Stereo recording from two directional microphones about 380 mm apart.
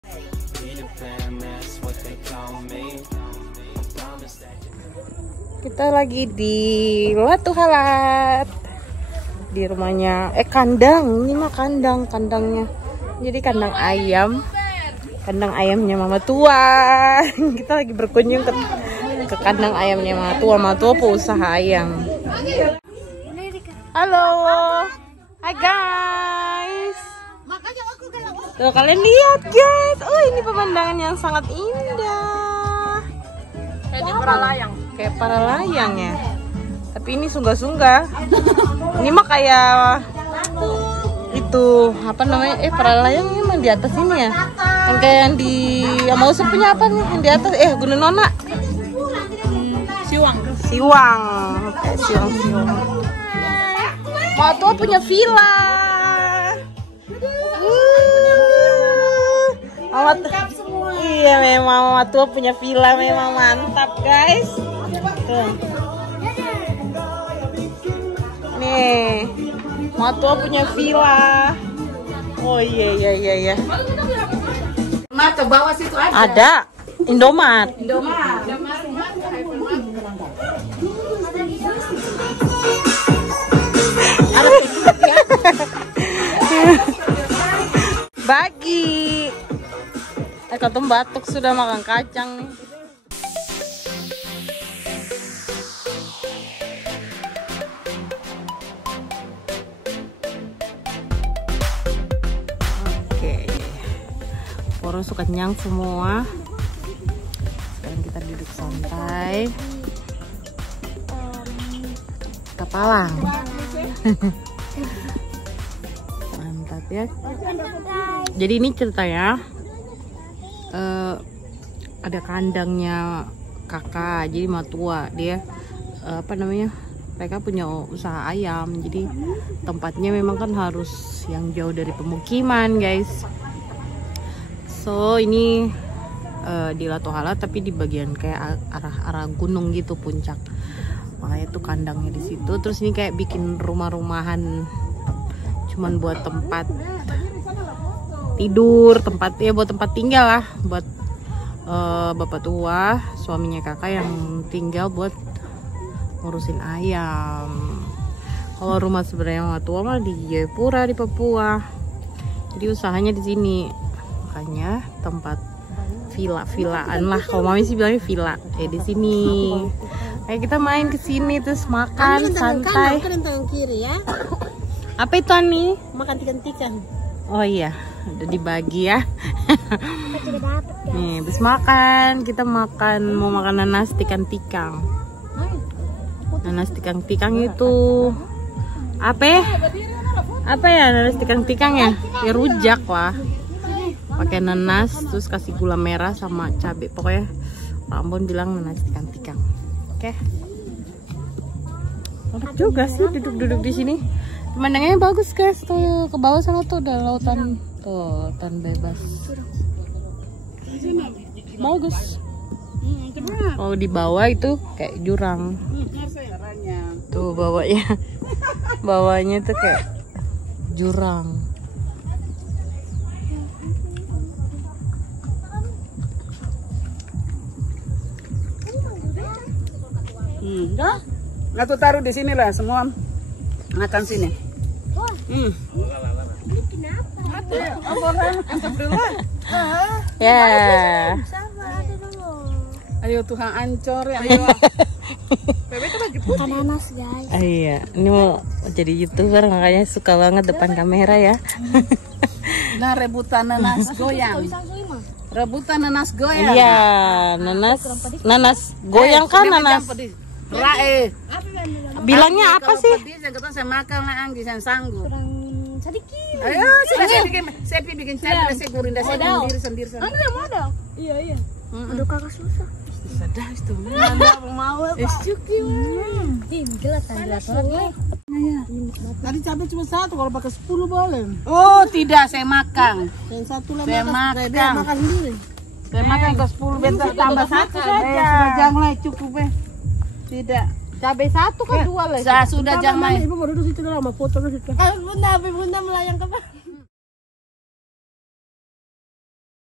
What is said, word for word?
Kita lagi di Watu Halat, di rumahnya eh kandang, ini mah kandang kandangnya. Jadi kandang ayam, kandang ayamnya Mama Tua. Kita lagi berkunjung ke, ke kandang ayamnya Mama Tua. Mama Tua pengusaha ayam. Halo, hai guys. Tuh kalian lihat guys, oh ini pemandangan yang sangat indah. Kayak para layang, kayak para layang ya. Tapi ini sunggah-sunggah. Ini mah kayak itu apa namanya? Eh para layang emang di atas ini ya. Yang kayak yang di yang mau punya apa nih? Yang di atas eh Gunung Nona. Hmm, Siwang. Siwang. Kayak siwang-siwang. Mama Tua punya villa. Mama Tua, iya memang Mama Tua punya villa, memang mantap guys. Tuh. Nih, Mama Tua punya villa. Oh iya iya iya iya. Mata bawah situ aja. Ada Indomaret. Indomaret. Bagi eh ketum batuk sudah makan kacang nih. Oke, orang suka kenyang semua. Sekarang kita duduk santai. Kapalang. Mantap ya. Jadi ini ceritanya uh, ada kandangnya kakak, jadi Mama Tua dia uh, apa namanya, mereka punya usaha ayam, jadi tempatnya memang kan harus yang jauh dari pemukiman guys. So ini uh, di Watu Halat tapi di bagian kayak arah-arah gunung gitu, puncak, makanya tuh kandangnya di situ. Terus ini kayak bikin rumah-rumahan cuman buat tempat tidur, tempat ya buat tempat tinggal lah, buat uh, bapak tua suaminya kakak yang tinggal buat ngurusin ayam. Kalau rumah sebenarnya Mama Tua mah di Jayapura di Papua, jadi usahanya di sini, makanya tempat villa-villaan lah. Kalau mami sih bilangnya villa kayak di sini. Kayak kita main ke sini terus makan santai. Yang kiri ya. Apa itu Ani? Makan tikan-tikan. Oh iya, udah dibagi ya. Nih, habis makan, kita makan, mau makan nanas tikang-tikang. Nanas tikang-tikang itu apa ya? Apa ya nanas tikang-tikang ya? Ya rujak lah. Pakai nanas, terus kasih gula merah sama cabai. Pokoknya Rambon bilang nanas tikang-tikang. Oke. Enak juga sih duduk-duduk di sini. Pemandangannya bagus guys, tuh ke bawah sana tuh ada lautan, tuh lautan bebas. Bagus. Kalau di bawah itu kayak jurang. Tuh bawahnya, bawahnya tuh kayak jurang. Hmm, dah. Nggak tuh taruh di sini lah semua. Makan sini. Hmm. Ya. Ayo Tuhan ancor ya. Ayo. Bebe itu lagi putih. Nanas guys. Ah, iya. Ini mau jadi YouTuber makanya suka banget depan kamera ya. Nah rebutan nanas goyang. Rebutan nanas goyang. Iya, nanas nanas goyang kan nanas. Rae. Bilangnya apa sih? Saya makan lah anggi saya sanggup. Sedikit. Ayo, saya bikin, saya bikin cara saya gurinda saya sendiri sendiri. Anu yang modal. Iya iya. Aduh kakak susah. Sudah itu. Mana mau Pak? Es cuki. Ih, gelas gelas orang. Tadi cabai cuma satu, kalau pakai sepuluh boleh. Oh tidak, saya makan. Yang satu lah saya makan. Makan sendiri. Saya makan ke sepuluh, bentar tambah satu saja. Janganlah cukup ya. Tidak. Cabai satu kan dua lah. Saya sudah jangan. Ibu mau duduk situ lama foto dulu situ. Bunda, bunda melayang ke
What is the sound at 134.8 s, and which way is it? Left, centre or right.
Speech, centre.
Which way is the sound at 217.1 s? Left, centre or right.
Centre.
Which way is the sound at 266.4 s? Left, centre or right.
Centre.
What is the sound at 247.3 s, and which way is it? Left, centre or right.
Speech, centre.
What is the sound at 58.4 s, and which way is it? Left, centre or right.
Howl, centre.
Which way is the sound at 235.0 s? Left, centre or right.
Left.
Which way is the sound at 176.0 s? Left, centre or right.
Centre.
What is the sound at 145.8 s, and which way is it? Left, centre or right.
Speech, centre.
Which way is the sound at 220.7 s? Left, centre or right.
Centre.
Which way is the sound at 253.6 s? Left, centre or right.
Centre.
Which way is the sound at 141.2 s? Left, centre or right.
Centre.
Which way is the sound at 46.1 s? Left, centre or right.
Centre.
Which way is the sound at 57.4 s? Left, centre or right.
Left.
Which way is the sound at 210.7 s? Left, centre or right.
Centre.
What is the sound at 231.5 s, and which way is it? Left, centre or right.
Speech, centre.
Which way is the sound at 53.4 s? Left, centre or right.
Centre.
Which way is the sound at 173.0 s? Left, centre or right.
Centre.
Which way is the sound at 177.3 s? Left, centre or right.
Centre.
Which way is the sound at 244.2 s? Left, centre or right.
Centre.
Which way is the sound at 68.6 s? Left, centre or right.
Centre.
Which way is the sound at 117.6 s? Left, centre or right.
Centre.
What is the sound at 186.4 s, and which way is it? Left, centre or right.
Speech, centre.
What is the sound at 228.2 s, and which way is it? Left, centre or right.
Music, left.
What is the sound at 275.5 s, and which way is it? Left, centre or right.
A woman's voice, centre.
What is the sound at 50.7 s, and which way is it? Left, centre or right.
Speech, centre.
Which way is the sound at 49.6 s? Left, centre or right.
Centre.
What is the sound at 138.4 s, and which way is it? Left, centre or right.
Speech, centre.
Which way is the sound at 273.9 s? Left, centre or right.
Centre.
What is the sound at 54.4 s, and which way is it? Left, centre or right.
Speech, centre.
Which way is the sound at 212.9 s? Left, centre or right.
Centre.